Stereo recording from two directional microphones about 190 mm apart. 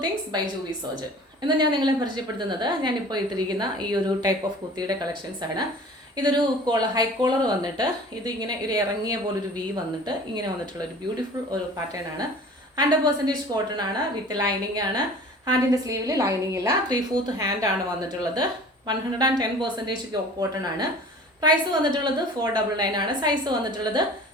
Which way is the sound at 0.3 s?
20° right (ahead or behind).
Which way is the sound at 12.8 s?
20° right (ahead or behind).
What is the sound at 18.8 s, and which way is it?
A woman's voice, 20° right (ahead or behind).